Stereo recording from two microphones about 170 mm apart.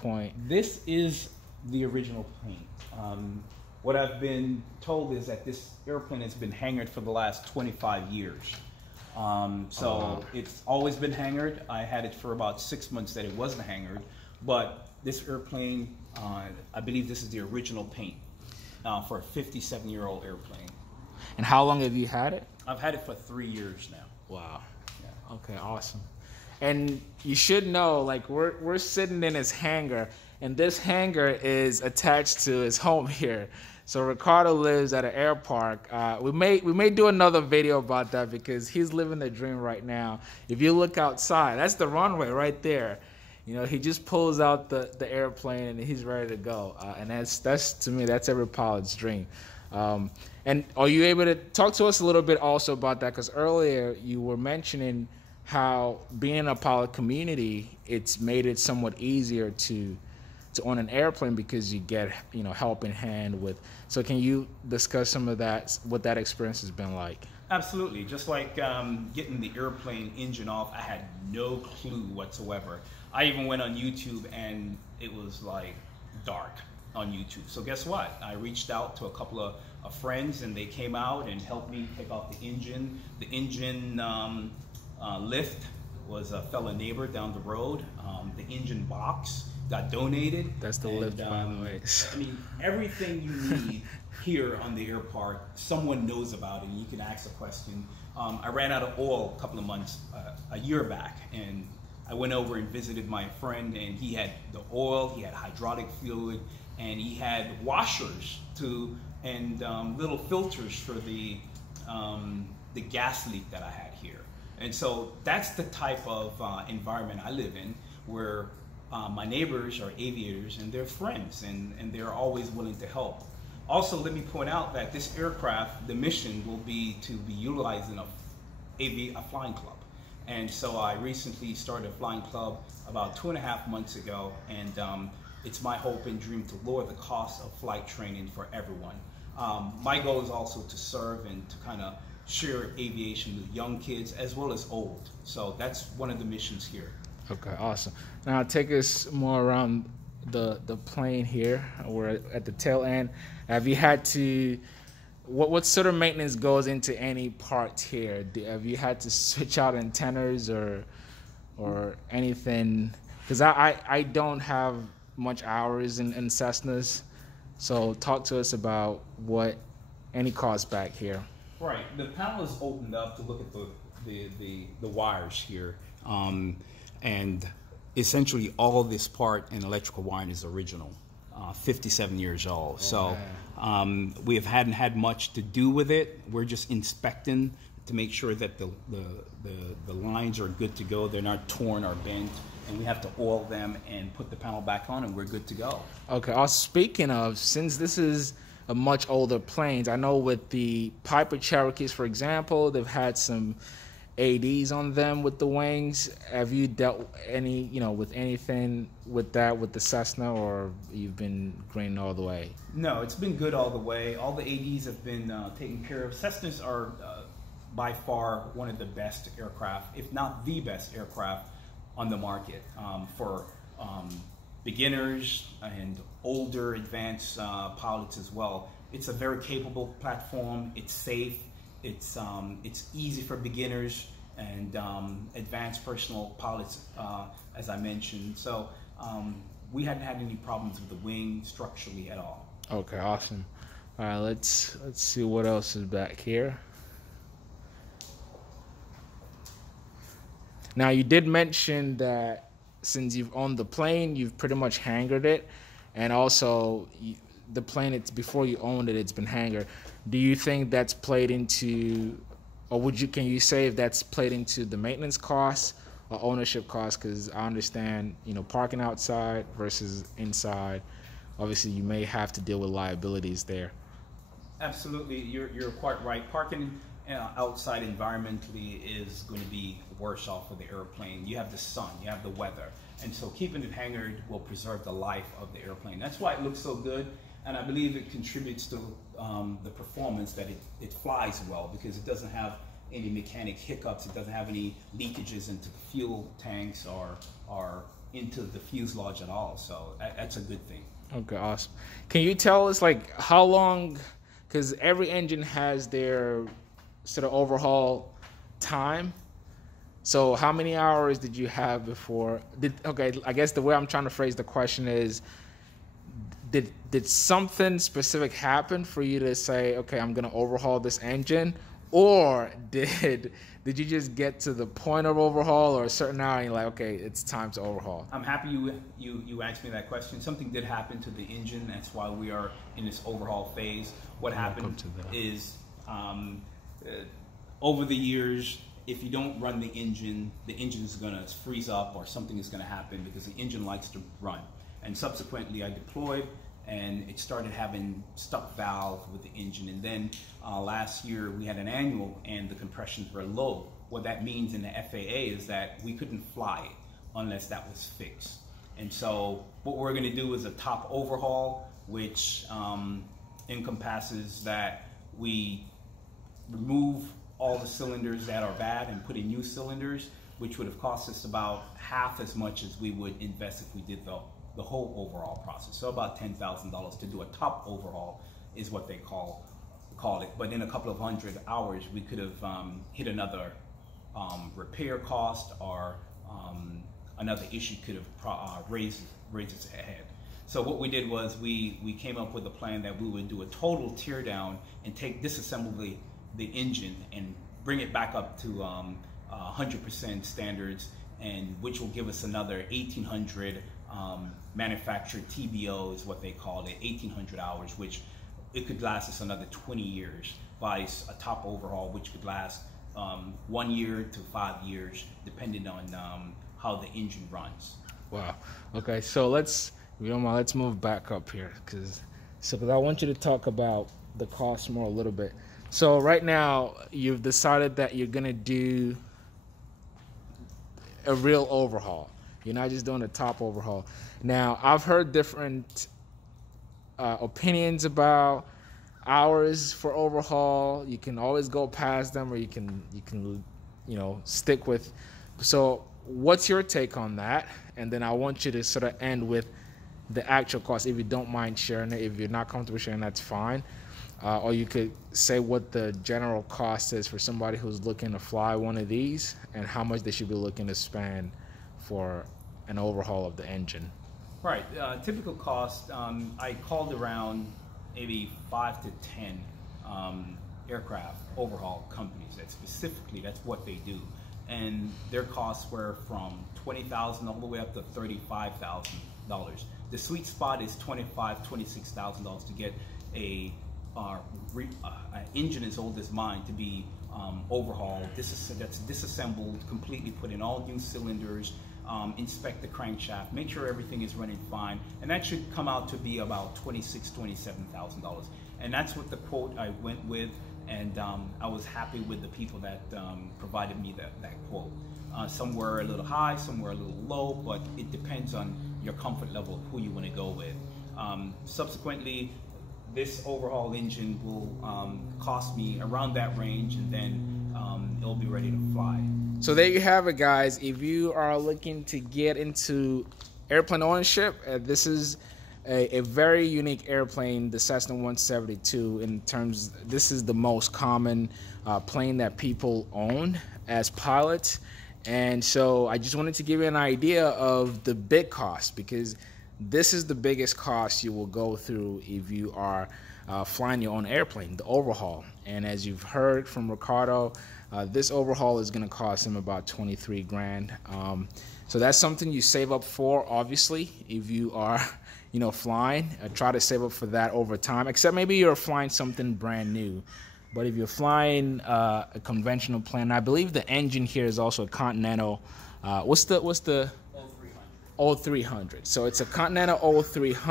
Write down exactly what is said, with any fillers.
point. This is the original plane. Um, what I've been told is that this airplane has been hangared for the last twenty-five years. Um, so oh, wow. It's always been hangared. I had it for about six months that it wasn't hangared, but this airplane, uh, I believe this is the original paint uh, for a fifty-seven year old airplane. And how long have you had it? I've had it for three years now. Wow. Yeah. Okay, awesome. And you should know, like, we're, we're sitting in his hangar, and this hangar is attached to his home here. So Ricardo lives at an air park. Uh, we may we may do another video about that because he's living the dream right now. If you look outside, that's the runway right there. You know, he just pulls out the, the airplane and he's ready to go. Uh, and that's, that's, to me, that's every pilot's dream. Um, and are you able to talk to us a little bit also about that? Because earlier you were mentioning how being in a pilot community, it's made it somewhat easier to to own an airplane because you get, you know, help in hand with. So can you discuss some of that, what that experience has been like? Absolutely. Just like um, getting the airplane engine off, I had no clue whatsoever. I even went on YouTube and it was like dark on YouTube. So guess what? I reached out to a couple of, of friends and they came out and helped me take off the engine. The engine um, uh, lift was a fellow neighbor down the road. Um, the engine box got donated. That's the and, lift, um, by the way. I mean, everything you need here on the air park, someone knows about it, and you can ask a question. Um, I ran out of oil a couple of months, uh, a year back, and I went over and visited my friend, and he had the oil, he had hydraulic fluid, and he had washers to and um, little filters for the um, the gas leak that I had here. And so that's the type of uh, environment I live in, where Uh, my neighbors are aviators and they're friends, and, and they're always willing to help. Also, let me point out that this aircraft, the mission will be to be utilizing a, a, a flying club. And so I recently started a flying club about two and a half months ago, and um, it's my hope and dream to lower the cost of flight training for everyone. Um, my goal is also to serve and to kind of share aviation with young kids as well as old. So that's one of the missions here. Okay, awesome. Now take us more around the the plane here. We're at the tail end. Have you had to, what what sort of maintenance goes into any parts here? Have you had to switch out antennas or or anything? Because I, I, I don't have much hours in, in Cessnas. So talk to us about what any cost back here. Right. The panel is opened up to look at the the, the, the wires here. Um, And essentially all this part in electrical wiring is original, uh, fifty-seven years old. Oh, so um, we have hadn't had much to do with it. We're just inspecting to make sure that the, the, the, the lines are good to go. They're not torn or bent. And we have to oil them and put the panel back on, and we're good to go. Okay. Uh, speaking of, since this is a much older planes, I know with the Piper Cherokees, for example, they've had some A Ds on them with the wings. Have you dealt any, you know, with anything with that with the Cessna, or you've been green all the way? No, it's been good all the way. All the A Ds have been uh, taken care of. Cessnas are uh, by far one of the best aircraft, if not the best aircraft on the market um, for um, beginners and older advanced uh, pilots as well. It's a very capable platform. It's safe. It's, um, it's easy for beginners and um, advanced personal pilots, uh, as I mentioned. So um, we hadn't had any problems with the wing structurally at all. Okay, awesome. All right, let's, let's see what else is back here. Now, you did mention that since you've owned the plane, you've pretty much hangared it, and also you, the plane, it's before you owned it, it's been hangared. Do you think that's played into, or would you, can you say if that's played into the maintenance costs or ownership costs? Because I understand, you know, parking outside versus inside, obviously you may have to deal with liabilities there. Absolutely, you're, you're quite right. Parking uh, outside environmentally is going to be worse off for the airplane. You have the sun, you have the weather, and so keeping it hangared will preserve the life of the airplane. That's why it looks so good, and I believe it contributes to um, the performance, that it, it flies well because it doesn't have any mechanic hiccups, it doesn't have any leakages into fuel tanks or, or into the fuselage at all, so that, that's a good thing. Okay, awesome. Can you tell us like how long, because every engine has their sort of overhaul time, so how many hours did you have before, did, okay, I guess the way I'm trying to phrase the question is, Did, did something specific happen for you to say, okay, I'm going to overhaul this engine? Or did did you just get to the point of overhaul or a certain hour and you're like, okay, it's time to overhaul? I'm happy you, you, you asked me that question. Something did happen to the engine. That's why we are in this overhaul phase. What happened is um, uh, over the years, if you don't run the engine, the engine is going to freeze up or something is going to happen because the engine likes to run. And subsequently I deployed and it started having stuck valve with the engine. And then uh, last year we had an annual and the compressions were low. What that means in the F A A is that we couldn't fly it unless that was fixed. And so what we're gonna do is a top overhaul, which um, encompasses that we remove all the cylinders that are bad and put in new cylinders, which would have cost us about half as much as we would invest if we did the the whole overall process. So about ten thousand dollars to do a top overhaul is what they call call it. But in a couple of hundred hours, we could have um, hit another um, repair cost or um, another issue could have pro uh, raised, raised its head. So what we did was we, we came up with a plan that we would do a total tear down and take, disassemble the, the engine and bring it back up to um, uh, one hundred percent standards, and which will give us another eighteen hundred Um, manufactured T B O is what they called it, eighteen hundred hours, which it could last us another twenty years, vice a top overhaul, which could last um, one year to five years, depending on um, how the engine runs. Wow. Okay, so let's, if you don't mind, let's move back up here, because so because I want you to talk about the cost more a little bit. So right now, you've decided that you're gonna do a real overhaul. You're not just doing a top overhaul. Now, I've heard different uh, opinions about hours for overhaul. You can always go past them, or you can, you can, you know, stick with. So, what's your take on that? And then I want you to sort of end with the actual cost. If you don't mind sharing it, if you're not comfortable sharing, that's fine. Uh, or you could say what the general cost is for somebody who's looking to fly one of these, and how much they should be looking to spend for an overhaul of the engine. Right. Uh, typical cost, um, I called around maybe five to ten um, aircraft overhaul companies that specifically, that's what they do. And their costs were from twenty thousand dollars all the way up to thirty-five thousand dollars. The sweet spot is twenty-five thousand dollars, twenty-six thousand dollars to get a uh, re, uh, an engine as old as mine to be um, overhauled. This is, that's disassembled, completely put in all new cylinders, um, inspect the crankshaft, make sure everything is running fine, and that should come out to be about twenty-six thousand dollars, twenty-seven thousand dollars. And that's what the quote I went with, and um, I was happy with the people that um, provided me that, that quote. Uh, some were a little high, some were a little low, but it depends on your comfort level of who you want to go with. Um, subsequently, this overhaul engine will um, cost me around that range, and then um, it'll be ready to fly. So there you have it, guys. If you are looking to get into airplane ownership, uh, this is a, a very unique airplane, the Cessna one seventy-two. In terms, this is the most common uh, plane that people own as pilots. And so I just wanted to give you an idea of the big cost, because this is the biggest cost you will go through if you are uh, flying your own airplane, the overhaul. And as you've heard from Ricardo, uh, this overhaul is going to cost him about twenty-three grand. Um, so that's something you save up for, obviously, if you are, you know, flying. Uh, try to save up for that over time, except maybe you're flying something brand new. But if you're flying uh, a conventional plane, I believe the engine here is also a Continental. Uh, what's the what's the? O three hundred. O three hundred. So it's a Continental O three hundred.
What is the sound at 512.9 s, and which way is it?
Speech, 5° left (ahead or behind).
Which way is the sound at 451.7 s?
5° left (ahead or behind).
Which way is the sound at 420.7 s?
10° left (ahead or behind).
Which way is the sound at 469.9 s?
10° left (ahead or behind).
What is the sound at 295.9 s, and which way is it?
Speech, 25° left (ahead or behind).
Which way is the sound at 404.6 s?
5° left (ahead or behind).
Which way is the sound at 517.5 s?
10° left (ahead or behind).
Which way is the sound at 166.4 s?
5° right (ahead or behind).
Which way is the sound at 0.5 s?
40° right (ahead or behind).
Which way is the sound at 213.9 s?
10° left (ahead or behind).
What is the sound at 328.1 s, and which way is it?
A man's voice, 10° left (ahead or behind).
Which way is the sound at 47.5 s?
10° left (ahead or behind).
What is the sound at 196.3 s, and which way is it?
Speech, 15° left (ahead or behind).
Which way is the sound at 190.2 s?
40° left (ahead or behind).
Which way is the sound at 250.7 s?
5° left (ahead or behind).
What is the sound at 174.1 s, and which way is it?
A man's voice, 30° left (ahead or behind).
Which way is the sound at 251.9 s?
25° right (ahead or behind).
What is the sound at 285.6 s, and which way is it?
Speech, 10° left (ahead or behind).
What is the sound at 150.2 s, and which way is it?
Speech, 25° left (ahead or behind).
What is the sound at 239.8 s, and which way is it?
Speech, 15° left (ahead or behind).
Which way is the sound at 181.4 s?
35° left (ahead or behind).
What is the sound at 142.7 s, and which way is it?
A man's voice, 5° right (ahead or behind).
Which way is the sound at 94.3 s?
55° right (ahead or behind).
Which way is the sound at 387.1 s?
5° left (ahead or behind).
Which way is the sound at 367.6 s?
10° left (ahead or behind).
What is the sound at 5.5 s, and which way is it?
Speech, 25° left (ahead or behind).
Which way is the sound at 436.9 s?
15° left (ahead or behind).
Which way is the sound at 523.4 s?
Centre (ahead or behind).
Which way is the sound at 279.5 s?
5° left (ahead or behind).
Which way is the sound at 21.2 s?
5° right (ahead or behind).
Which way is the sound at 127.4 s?
5° right (ahead or behind).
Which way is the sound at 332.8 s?
10° left (ahead or behind).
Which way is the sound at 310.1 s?
5° left (ahead or behind).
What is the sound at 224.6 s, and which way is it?
Speech, 10° left (ahead or behind).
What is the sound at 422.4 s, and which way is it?
Speech, 20° right (ahead or behind).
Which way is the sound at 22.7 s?
Centre (ahead or behind).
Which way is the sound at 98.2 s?
10° right (ahead or behind).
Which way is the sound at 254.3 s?
15° left (ahead or behind).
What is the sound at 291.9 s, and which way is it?
Speech, 60° left (ahead or behind).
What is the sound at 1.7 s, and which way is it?
Speech, 30° right (ahead or behind).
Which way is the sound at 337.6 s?
40° left (ahead or behind).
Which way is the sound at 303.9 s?
20° left (ahead or behind).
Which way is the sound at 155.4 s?
5° left (ahead or behind).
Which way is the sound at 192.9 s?
20° left (ahead or behind).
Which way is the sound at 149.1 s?
25° left (ahead or behind).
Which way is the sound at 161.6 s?
30° left (ahead or behind).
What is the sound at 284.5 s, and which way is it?
Speech, 15° left (ahead or behind).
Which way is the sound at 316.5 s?
5° left (ahead or behind).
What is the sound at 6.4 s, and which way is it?
Speech, 5° left (ahead or behind).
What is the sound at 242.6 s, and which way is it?
Speech, 5° right (ahead or behind).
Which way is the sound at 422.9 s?
35° right (ahead or behind).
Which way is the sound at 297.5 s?
5° left (ahead or behind).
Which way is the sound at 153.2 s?
Centre (ahead or behind).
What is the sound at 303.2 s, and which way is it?
Speech, 30° left (ahead or behind).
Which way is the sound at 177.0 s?
40° left (ahead or behind).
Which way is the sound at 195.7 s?
Centre (ahead or behind).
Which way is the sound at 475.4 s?
10° left (ahead or behind).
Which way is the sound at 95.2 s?
45° right (ahead or behind).